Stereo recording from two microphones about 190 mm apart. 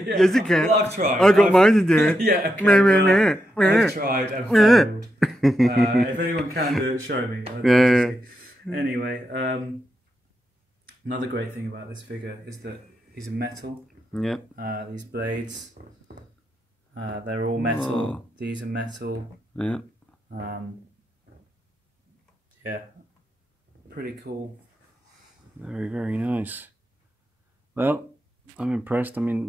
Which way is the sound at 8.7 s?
55° right (ahead or behind).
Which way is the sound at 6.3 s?
55° right (ahead or behind).